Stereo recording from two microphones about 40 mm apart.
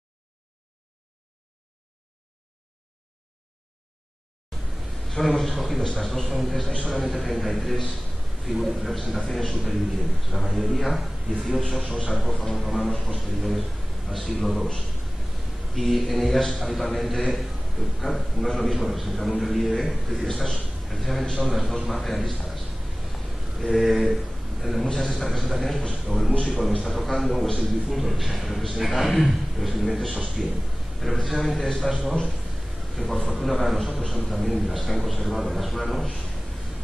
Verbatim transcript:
Solo hemos escogido estas dos fuentes, hay solamente treinta y tres representaciones supervivientes. La mayoría, dieciocho, son sarcófagos romanos posteriores al siglo segundo. Y en ellas habitualmente, claro, no es lo mismo representar un relieve, es decir, estas precisamente son las dos más realistas. Eh, en muchas de estas representaciones, pues, o el músico lo está tocando o es el difunto que se hace representar, pero simplemente sostiene. Pero precisamente estas dos, que por fortuna para nosotros son también las que han conservado las manos,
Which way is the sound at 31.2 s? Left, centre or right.
Centre.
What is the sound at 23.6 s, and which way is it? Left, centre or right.
A man's voice, centre.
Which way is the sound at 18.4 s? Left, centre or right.
Centre.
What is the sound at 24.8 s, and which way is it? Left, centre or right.
A man's voice, centre.